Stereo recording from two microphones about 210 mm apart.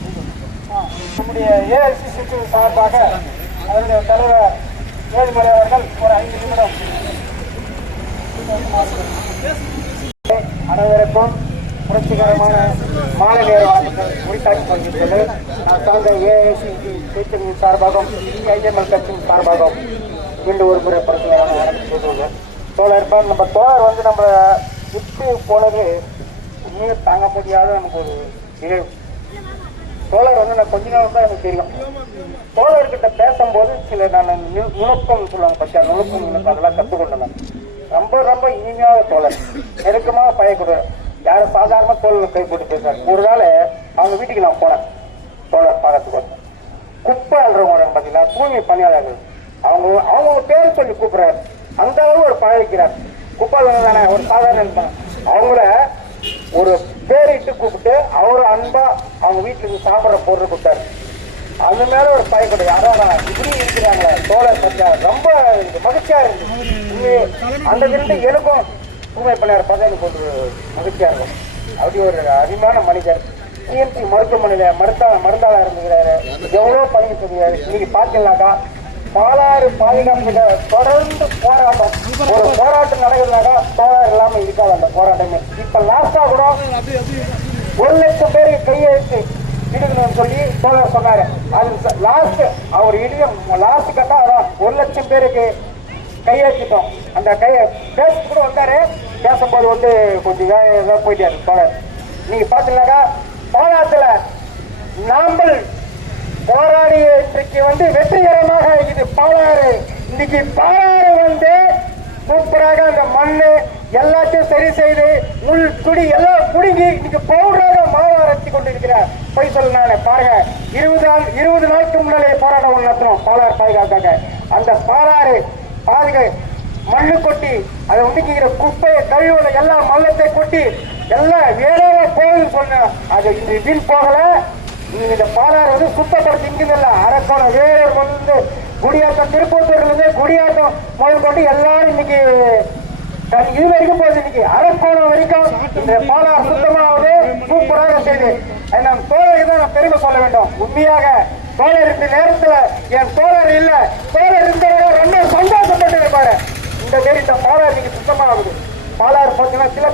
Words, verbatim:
நம்முடைய ஏஐசிசி சார்பாக அதனுடைய தலைவர் ஏழுமலை அவர்கள் ஒரு ஐந்து நிமிடம். அனைவருக்கும் புரட்சிகரமான மாலை நேர வாழ்த்துக்கள் உரித்தாக்கி கொள்கின்றது. நான் சார்ந்த ஏஐசிசி பேச்சுகளின் சார்பாகவும் ஐஎம்எல் கட்சியின் சார்பாகவும் மீண்டும் ஒரு முறை புரட்சிகரமான வழக்கு செய்துள்ளேன். தோழர் இப்போ நம்ம தோழர் வந்து நம்ம விட்டு போனது உண்மையை தாங்க முடியாத நமக்கு ஒரு நினைவு. தோழர் வந்து நான் கொஞ்ச நாள் தான் எனக்கு தெரியும். தோழர்கிட்ட பேசும்போது சில நான் நுணுக்கம் சொல்லுவாங்க பற்றியா நுணுக்கம் எனக்கு அதெல்லாம் கற்றுக்கொண்டேன். ரொம்ப ரொம்ப இனிமையாக தோழர் நெருக்கமாக பழகக்கூட யாரும் சாதாரண தோழர் கை போட்டு பேசுறாரு. ஒரு நாள் அவங்க வீட்டுக்கு நான் போனேன் தோழர் பார்க்கறதுக்கு வந்தேன். குப்பை அல்றவங்க பார்த்தீங்கன்னா தூய்மை பணியாளர்கள் அவங்க அவங்க பேர் சொல்லி கூப்பிடுறாரு. அந்த அளவு ஒரு பழகிக்கிறார். குப்பை தானே ஒரு சாதாரண இருந்தாங்க. அவங்கள ஒரு பேரிட்டு கூப்பிட்டு அவரு அன்பா அவங்க வீட்டுக்கு சாப்பிட்ற பொருள் கொடுத்தாரு. அது மேல ஒரு பயப்பட யாரோ இப்படி இருக்கிறாங்களே தோழர் பச்சா ரொம்ப மகிழ்ச்சியா இருக்கு. அந்த தினத்து எனக்கும் தூய்மை பணியாளர் பார்த்தா எனக்கு ஒரு மகிழ்ச்சியா இருக்கும். அப்படி ஒரு அருமையான மனிதர். சிஎம்சி மருத்துவமனையில மருந்தா மருந்தாளர் இருந்துக்கிறாரு. எவ்வளவு பணி செய்கிறாரு. இன்னைக்கு பாத்தீங்கன்னாக்கா பாலாறு பாதுகாப்பு தொடர்ந்து போராட்டம் ஒரு போராட்டம் நடக்கிறதுனாக்கா தோழர் இல்லாம இருக்காது அந்த போராட்டமே. இப்ப லாஸ்டா கூட ஒரு லட்சம் பேருக்கு கையெழுத்து இடுக்கணும்னு சொல்லி தோழர் சொன்னாரு. அது லாஸ்ட் அவர் இடியும் லாஸ்ட் கட்டா ஒரு லட்சம் பேருக்கு கையெழுத்திட்டோம். அந்த கைய பேச கூட வந்தாரு. பேசும்போது வந்து கொஞ்சம் வேலை போயிட்டாரு தோழர். நீங்க பாத்தீங்கன்னாக்கா போராட்டத்துல நாம்பல் போராடிய இன்றைக்கு வந்து வெற்றிகரமாக இது பாலாறு. இன்னைக்கு பாலாறு வந்து சூப்பராக அந்த மண்ணு எல்லாத்தையும் சரி செய்து முள் துடி எல்லாம் குடுங்கி இன்னைக்கு பவுடராக மாவு அரைச்சி கொண்டிருக்கிறார். போய் சொல்ல நான் பாருங்க இருபது நாள் இருபது நாளுக்கு முன்னாலே போராட்டம் நடத்துறோம் பாலாறு பாதுகாக்காக. அந்த பாலாறு பாதுகா மண்ணு கொட்டி அதை ஒதுக்கிக்கிற குப்பையை கழிவுல எல்லாம் மல்லத்தை கொட்டி எல்லாம் வேலையில போகுது சொன்ன அது இந்த வீண் போகல. இந்த பாலாறு வந்து சுத்தப்படுத்தி இங்கிருந்த அரக்கோணம் வேலூர் வந்து குடியாட்டம் திருப்பத்தூர்ல இருந்து குடியாட்டம் முதல் கொண்டு எல்லாரும் இன்னைக்கு இது வரைக்கும் போகுது. இன்னைக்கு அரக்கோணம் வரைக்கும் இந்த பாலாறு சுத்தமாவது சூப்பராக செய்து நம் தோழருக்கு தான் நான் பெருமை சொல்ல வேண்டும். உண்மையாக தோழர் இந்த நேரத்துல என் தோழர் இல்ல தோழர் இருந்தவரை ரொம்ப சந்தோஷப்பட்டு இருப்பாரு. இந்த மாரி இந்த பாலாறு இன்னைக்கு சுத்தமாகுது. பாலாறு பார்த்தீங்கன்னா சில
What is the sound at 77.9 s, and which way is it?
Speech, 40° right (ahead or behind).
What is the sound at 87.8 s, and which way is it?
Speech, 40° right (ahead or behind).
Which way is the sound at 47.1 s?
40° right (ahead or behind).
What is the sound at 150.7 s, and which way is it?
A man's voice, 40° right (ahead or behind).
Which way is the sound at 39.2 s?
55° left (ahead or behind).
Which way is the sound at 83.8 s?
40° right (ahead or behind).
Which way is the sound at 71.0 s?
40° right (ahead or behind).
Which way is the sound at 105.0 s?
40° right (ahead or behind).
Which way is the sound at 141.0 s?
45° right (ahead or behind).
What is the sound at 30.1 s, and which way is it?
A man's voice, 45° right (ahead or behind).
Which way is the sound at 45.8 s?
45° right (ahead or behind).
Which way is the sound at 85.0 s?
40° right (ahead or behind).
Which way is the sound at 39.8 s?
45° right (ahead or behind).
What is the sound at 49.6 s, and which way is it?
A man's voice, 40° right (ahead or behind).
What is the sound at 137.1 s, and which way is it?
A man's voice, 45° right (ahead or behind).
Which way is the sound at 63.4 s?
35° right (ahead or behind).